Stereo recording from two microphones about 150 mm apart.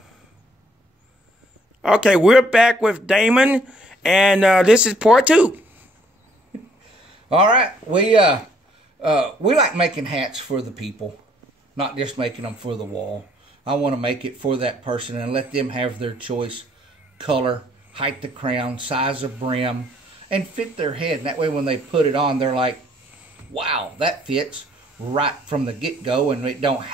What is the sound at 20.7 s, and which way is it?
Speech, 35° right (ahead or behind).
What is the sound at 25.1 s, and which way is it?
Speech, 35° right (ahead or behind).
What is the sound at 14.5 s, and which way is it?
Speech, 35° right (ahead or behind).